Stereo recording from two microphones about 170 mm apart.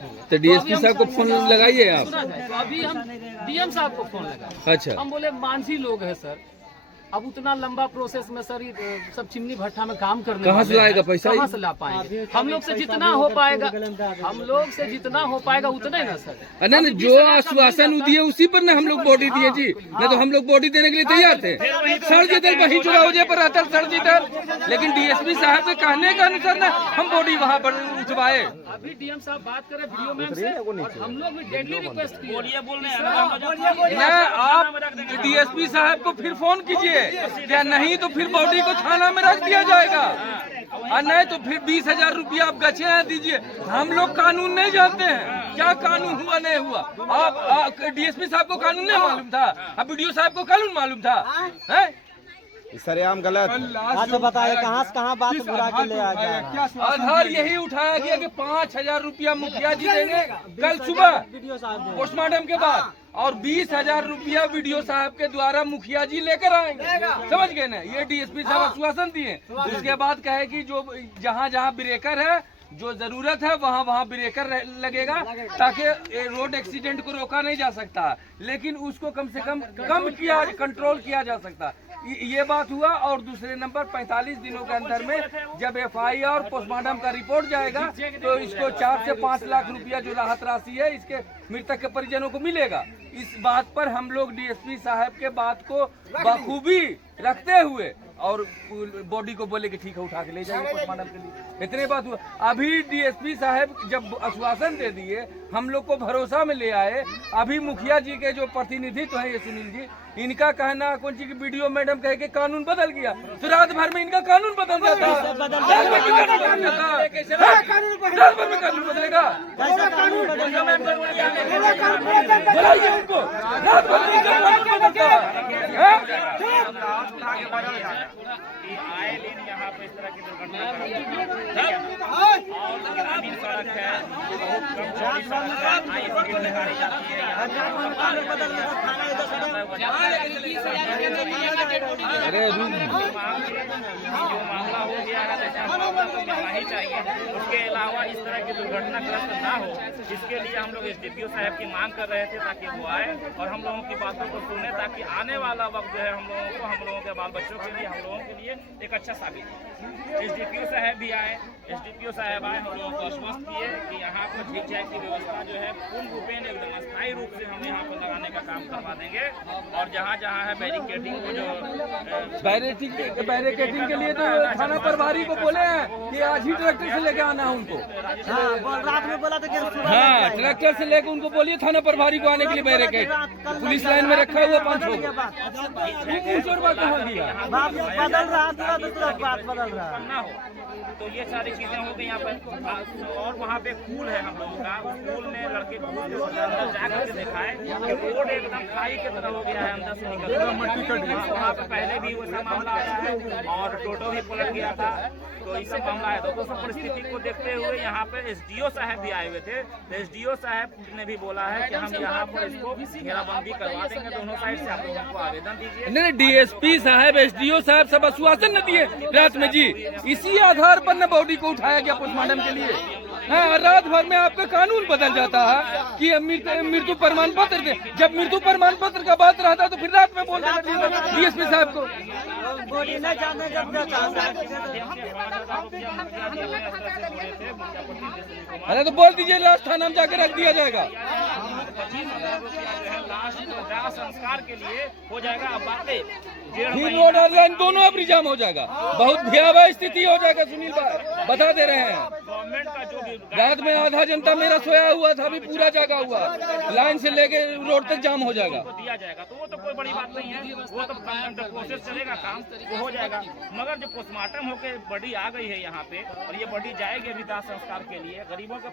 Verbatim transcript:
तो डीएसपी साहब को फोन लगाइए आप। तो अभी हम डीएम साहब को फोन लगाए। अच्छा, हम बोले मानसी लोग है सर, अब उतना लंबा प्रोसेस में सर सब चिमनी भट्ठा में काम करने कहाँ से लाएगा पैसा, कहाँ से ला पाएंगे? हम लोग से जितना हो पाएगा हम लोग से जितना हो पाएगा उतना ही ना सर। नहीं नहीं, जो आश्वासन दिए उसी पर ना हम लोग बॉडी दिए जी, नहीं तो हम लोग बॉडी देने के लिए तैयार थे। सर जिधर वही चुनाव पर आता सर जिधर, लेकिन डीएसपी साहब से कहने का अनुसार ना हम बॉडी वहाँ पर उठवाए। अभी डीएम साहब बात करें वीडियो मैम से, हम लोग भी डेडली रिक्वेस्ट किए बोल रहे हैं आप डीएसपी साहब को फिर फोन कीजिए, क्या नहीं तो फिर बॉडी को थाना में रख दिया जाएगा, और नहीं तो फिर बीस हजार रुपया आप गछे हैं दीजिए। हम लोग कानून नहीं जानते हैं, क्या कानून हुआ नहीं हुआ। आप डीएसपी साहब को कानून नहीं मालूम था, अब वीडियो साहब को कानून मालूम था, है सरेआम गलत। अच्छा बताइए कहाँ से कहाँ बात बुरा के ले आ गया? आधार यही उठाया गया कि पाँच हजार रुपया मुखिया जी देंगे कल सुबह पोस्टमार्टम के बाद, और बीस हजार रुपया वीडियो साहब के द्वारा मुखिया जी लेकर आएंगे। समझ गए ना, ये डीएसपी साहब आश्वासन दिए। उसके बाद कहे कि जो जहाँ जहाँ ब्रेकर है, जो जरूरत है वहाँ वहाँ ब्रेकर लगेगा, ताकि रोड एक्सीडेंट को रोका नहीं जा सकता, लेकिन उसको कम से कम कम किया कंट्रोल किया जा सकता। ये बात हुआ। और दूसरे नंबर पैंतालीस दिनों के अंदर में जब एफआईआर और पोस्टमार्टम का रिपोर्ट जाएगा तो इसको चार से पाँच लाख रुपया जो राहत राशि है इसके मृतक के परिजनों को मिलेगा। इस बात पर हम लोग डीएसपी साहब के बात को बखूबी रखते हुए और बॉडी को बोले कि ठीक है उठा के ले जाएंगे पोस्टमार्टम के लिए। इतने बात हुआ। अभी डीएसपी साहब जब आश्वासन दे दिए, हम लोग को भरोसा में ले आए। अभी मुखिया जी के जो प्रतिनिधित्व है ये सुनील जी, इनका कहना कौन सी की वीडियो मैडम कहे कि कानून बदल गया, तो रात भर में इनका कानून बदल जाता है। रात भर में कानून बदलेगा, रात भर में कानून बदलता है। आए दिन यहाँ पे इस तरह की दुर्घटना अरे जो मामला हो गया है नहीं चाहिए, उसके अलावा इस तरह की दुर्घटनाग्रस्त ना हो, इसके लिए हम लोग एसडीपीओ साहब की मांग कर रहे थे ताकि वो आए और हम लोगों की बातों को सुने, ताकि आने वाला वक्त जो है हम लोगों को, हम लोगों के बाल बच्चों के लिए, हम लोगों के लिए एक अच्छा साबित है। एसडीपीओ साहब भी आए, एसडीपीओ साहब आए, हम लोगों को आश्वस्त किए कि यहाँ पर ठीक ठाक की व्यवस्था जो है पूर्ण रूपेण एकदम अस्थायी रूप से हम यहाँ पर लगाने का काम करवा देंगे। और जहाँ जहाँ है बैरिकेडिंग को जो बैरिकेडिंग बैरिकेडिंग के लिए तो थाना प्रभारी को बोले हैं कि आज ही ट्रैक्टर से लेके आना है उनको। रात में बोला था कि हाँ ट्रैक्टर से लेके उनको बोलिए थाना प्रभारी को आने के लिए। बैरिकेड पुलिस लाइन में रखा हुआ पाँच सौ बदल रहा हो, तो ये सारी चीजें हो गई यहाँ पर। और वहाँ पे पूल है हम लोगों का, पूल में लड़के अंदर जाकर के दिखाए रोड एकदम खाई की तरह हो गया है, अंदर से निकल। वहाँ पे पहले भी वैसा मामला आया है और टोटो भी पलट गया था, तो ये सब मामला है। तो सब परिस्थिति को देखते हुए यहाँ पे एसडीओ साहब भी आए हुए थे, तो एसडीओ साहब ने भी बोला है कि हम यहाँ पर इसको घेराबंदी करवा देंगे, दोनों साइड से हम लोगों को आवेदन दीजिए। नहीं डीएसपी साहब एसडीओ साहब सब आश्वासन न दिए रात में जी, इसी आधार पर न बॉडी को उठाया गया पोस्टमार्टम के लिए। हाँ, रात भर में आपका कानून बदल जाता है कि मृत्यु प्रमाण पत्र दे। जब मृत्यु प्रमाण पत्र का बात रहता तो फिर रात में बोल देना डीएसपी साहब को। अरे तो बोल दीजिए लास्ट थाना में जाकर रख दिया जाएगा। संस्कार के लिए हो जाएगा। अब बातें फिर रोड और लाइन दोनों अब रिजाम हो जाएगा, बहुत भयावह स्थिति हो जाएगा। सुनील भाई बता दे रहे हैं, गवर्नमेंट का जो भी रात में आधा जनता मेरा सोया हुआ था, अभी पूरा जागा हुआ, लाइन से लेके रोड तक जाम हो जाएगा। दिया जाएगा तो वो तो कोई बड़ी बात नहीं है, वो तो प्रोसेस चलेगा, काम वो हो जाएगा। मगर जो पोस्टमार्टम होके बॉडी आ गई है यहाँ पे और ये बॉडी जाएगी अभी दाह संस्कार के लिए, गरीबों के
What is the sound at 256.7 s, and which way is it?
A man's voice, 50° right (ahead or behind).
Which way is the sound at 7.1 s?
20° left (ahead or behind).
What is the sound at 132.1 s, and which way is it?
Speech, 40° left (ahead or behind).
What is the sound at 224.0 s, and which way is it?
Speech, 35° right (ahead or behind).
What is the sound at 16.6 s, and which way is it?
A man's voice, 60° right (ahead or behind).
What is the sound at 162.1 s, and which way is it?
Speech, 5° right (ahead or behind).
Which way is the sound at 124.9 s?
Centre (ahead or behind).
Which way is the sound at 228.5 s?
25° right (ahead or behind).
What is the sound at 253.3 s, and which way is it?
A man's voice, 55° right (ahead or behind).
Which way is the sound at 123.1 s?
15° right (ahead or behind).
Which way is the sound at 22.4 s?
75° right (ahead or behind).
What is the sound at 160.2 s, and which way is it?
Speech, 55° right (ahead or behind).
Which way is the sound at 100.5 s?
50° left (ahead or behind).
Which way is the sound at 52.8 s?
35° left (ahead or behind).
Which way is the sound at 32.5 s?
15° left (ahead or behind).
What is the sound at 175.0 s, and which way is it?
Speech, 20° right (ahead or behind).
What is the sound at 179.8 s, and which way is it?
Speech, 45° right (ahead or behind).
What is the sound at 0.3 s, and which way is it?
A man's voice, 65° right (ahead or behind).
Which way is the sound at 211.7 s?
55° left (ahead or behind).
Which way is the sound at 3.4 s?
15° left (ahead or behind).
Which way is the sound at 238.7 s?
50° right (ahead or behind).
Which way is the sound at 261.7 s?
10° right (ahead or behind).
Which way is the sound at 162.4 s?
20° left (ahead or behind).